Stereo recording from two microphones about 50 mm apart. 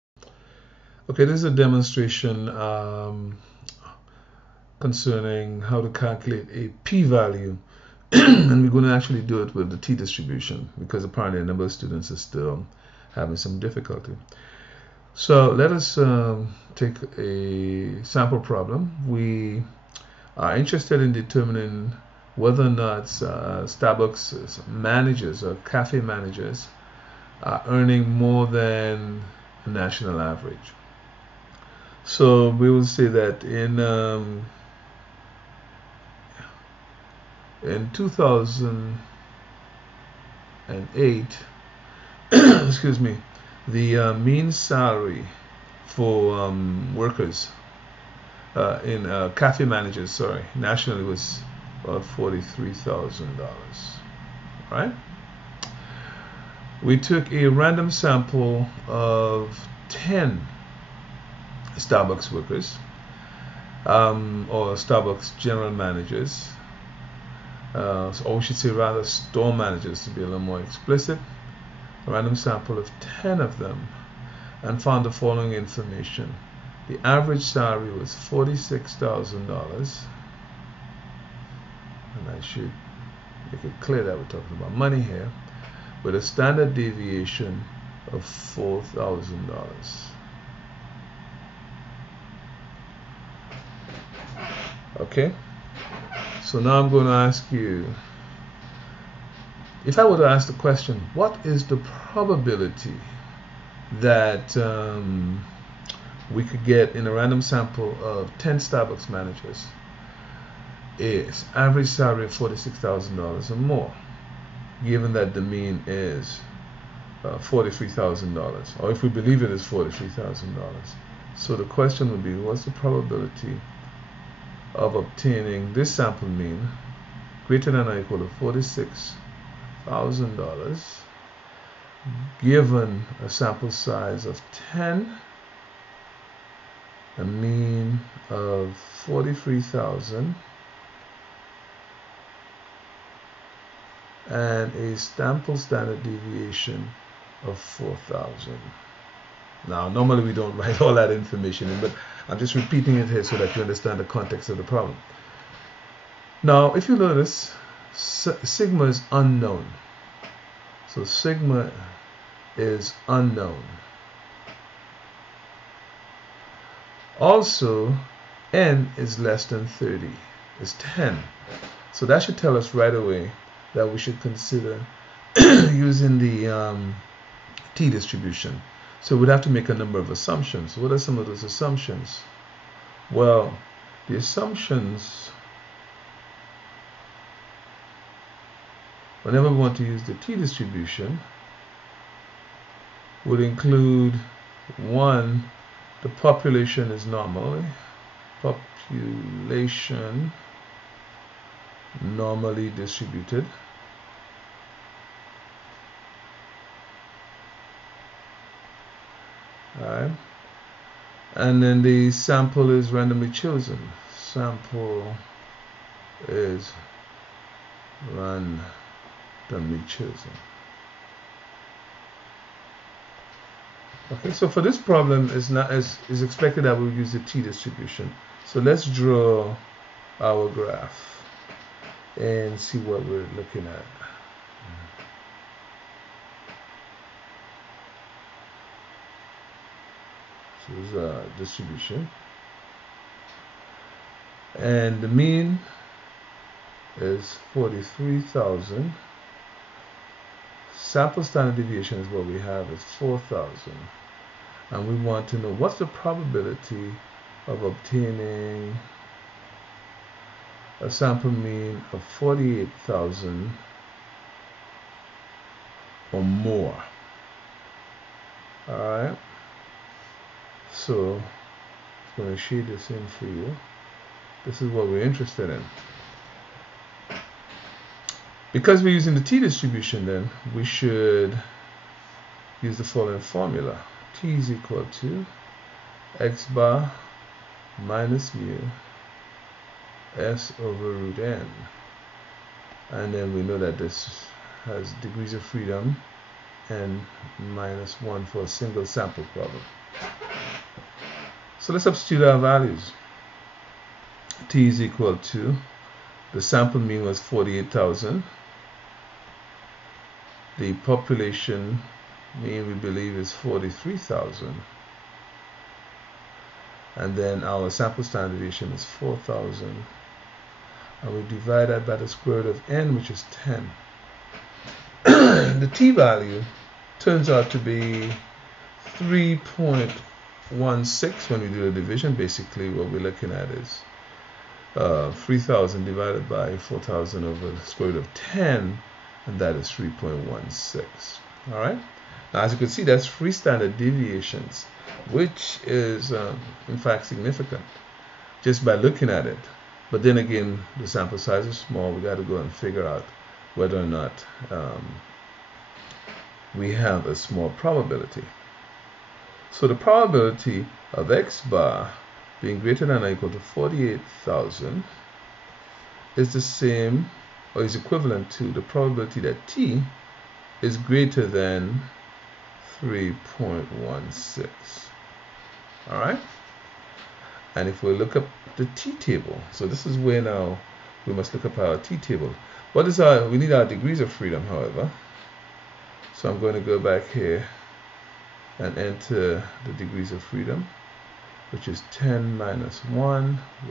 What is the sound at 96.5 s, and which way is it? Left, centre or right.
Speech, centre.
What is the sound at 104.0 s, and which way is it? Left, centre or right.
Speech, centre.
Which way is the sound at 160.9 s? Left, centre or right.
Centre.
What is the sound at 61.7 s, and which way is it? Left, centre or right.
Speech, centre.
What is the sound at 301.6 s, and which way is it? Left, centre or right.
Speech, right.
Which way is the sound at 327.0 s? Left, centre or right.
Centre.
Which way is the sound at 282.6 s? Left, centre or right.
Right.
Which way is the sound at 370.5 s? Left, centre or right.
Centre.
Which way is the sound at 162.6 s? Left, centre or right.
Centre.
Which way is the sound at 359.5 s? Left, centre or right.
Right.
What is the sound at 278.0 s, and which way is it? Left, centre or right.
Speech, right.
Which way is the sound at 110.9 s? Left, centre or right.
Right.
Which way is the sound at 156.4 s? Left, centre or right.
Centre.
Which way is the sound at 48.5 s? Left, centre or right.
Centre.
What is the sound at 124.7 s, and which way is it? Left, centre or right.
Speech, centre.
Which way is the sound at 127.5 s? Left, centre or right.
Right.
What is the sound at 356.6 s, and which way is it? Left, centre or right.
Speech, right.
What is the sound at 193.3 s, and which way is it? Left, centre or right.
Speech, right.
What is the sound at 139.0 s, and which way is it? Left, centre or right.
Speech, right.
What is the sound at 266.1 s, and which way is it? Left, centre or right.
Speech, right.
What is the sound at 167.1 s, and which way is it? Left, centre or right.
Speech, centre.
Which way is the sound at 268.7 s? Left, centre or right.
Centre.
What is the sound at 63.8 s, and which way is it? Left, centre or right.
Speech, centre.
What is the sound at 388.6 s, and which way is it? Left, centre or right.
Speech, centre.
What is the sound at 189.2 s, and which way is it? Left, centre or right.
Speech, centre.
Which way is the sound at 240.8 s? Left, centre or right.
Right.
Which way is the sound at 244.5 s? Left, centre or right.
Right.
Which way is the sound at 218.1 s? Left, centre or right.
Centre.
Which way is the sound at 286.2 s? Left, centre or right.
Centre.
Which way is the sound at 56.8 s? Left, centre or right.
Centre.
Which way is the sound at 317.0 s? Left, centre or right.
Centre.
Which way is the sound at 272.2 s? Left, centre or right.
Right.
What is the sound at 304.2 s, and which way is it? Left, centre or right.
Speech, centre.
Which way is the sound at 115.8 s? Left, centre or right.
Right.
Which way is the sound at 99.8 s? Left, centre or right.
Centre.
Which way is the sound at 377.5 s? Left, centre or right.
Centre.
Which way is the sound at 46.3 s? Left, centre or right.
Centre.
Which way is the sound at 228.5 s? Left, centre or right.
Centre.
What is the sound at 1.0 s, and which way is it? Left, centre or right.
Speech, centre.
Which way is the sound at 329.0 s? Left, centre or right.
Centre.